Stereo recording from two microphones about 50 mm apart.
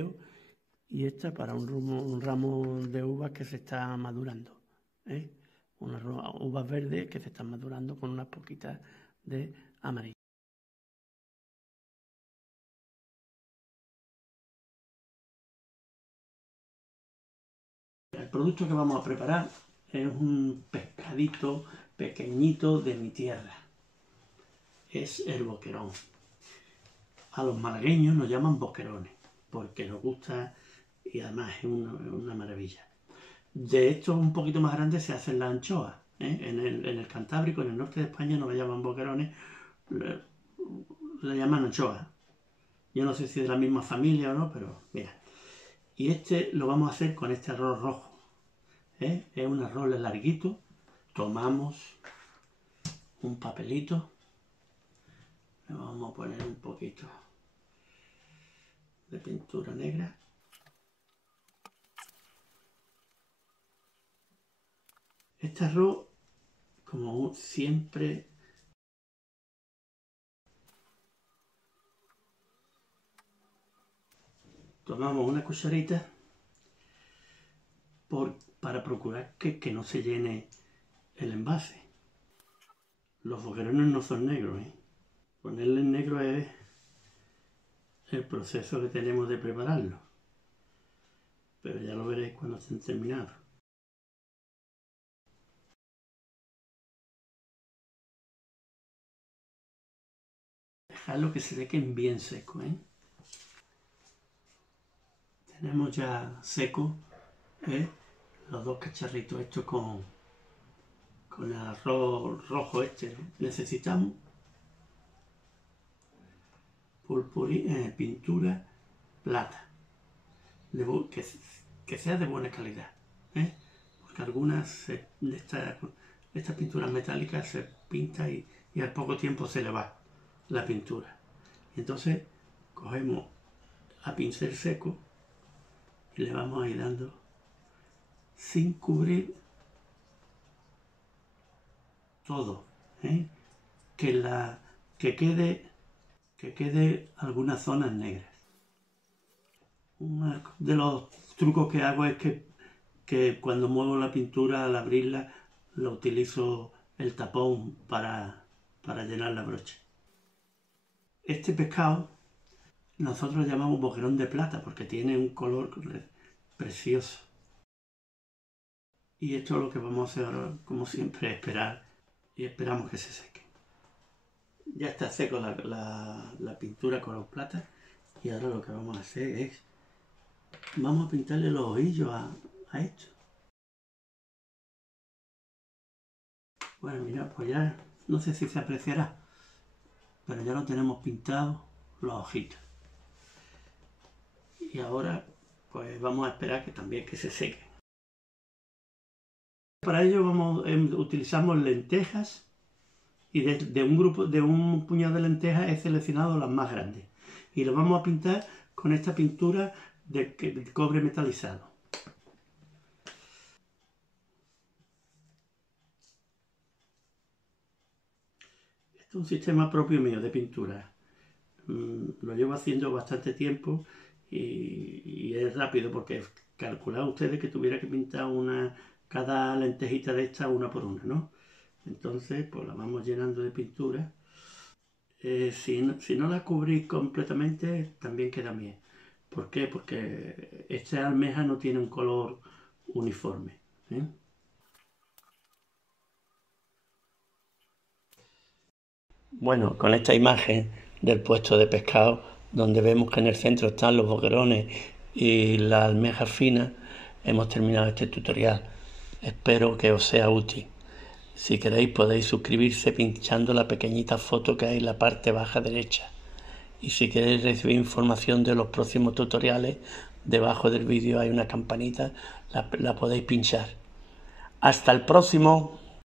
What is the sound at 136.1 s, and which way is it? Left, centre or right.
Speech, centre.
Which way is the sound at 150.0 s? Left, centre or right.
Centre.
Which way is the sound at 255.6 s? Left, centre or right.
Left.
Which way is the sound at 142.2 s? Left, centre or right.
Centre.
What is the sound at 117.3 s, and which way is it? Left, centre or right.
Speech, centre.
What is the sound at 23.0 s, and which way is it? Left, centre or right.
Speech, centre.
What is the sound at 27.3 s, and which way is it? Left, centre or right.
Speech, centre.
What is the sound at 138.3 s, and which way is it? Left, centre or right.
Speech, centre.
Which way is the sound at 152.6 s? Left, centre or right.
Centre.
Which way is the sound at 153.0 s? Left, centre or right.
Centre.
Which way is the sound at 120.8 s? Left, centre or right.
Centre.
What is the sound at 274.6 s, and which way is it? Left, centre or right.
Speech, left.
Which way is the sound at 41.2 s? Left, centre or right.
Centre.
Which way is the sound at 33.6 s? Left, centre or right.
Centre.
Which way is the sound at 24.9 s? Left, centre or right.
Centre.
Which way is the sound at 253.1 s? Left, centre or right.
Left.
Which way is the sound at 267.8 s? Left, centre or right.
Left.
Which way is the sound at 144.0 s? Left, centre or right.
Centre.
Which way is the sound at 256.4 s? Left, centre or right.
Centre.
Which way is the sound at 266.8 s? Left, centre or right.
Left.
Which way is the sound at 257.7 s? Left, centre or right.
Left.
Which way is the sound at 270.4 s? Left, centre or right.
Left.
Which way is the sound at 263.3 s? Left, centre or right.
Left.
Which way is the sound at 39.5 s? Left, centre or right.
Centre.